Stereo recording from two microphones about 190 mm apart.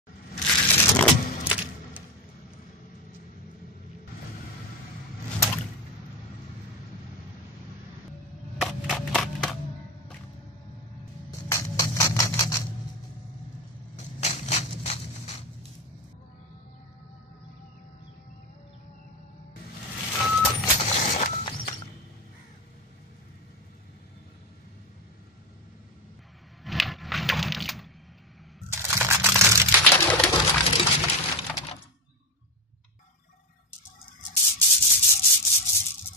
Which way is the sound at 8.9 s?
5° left (ahead or behind).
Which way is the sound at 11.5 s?
20° left (ahead or behind).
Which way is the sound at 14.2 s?
35° left (ahead or behind).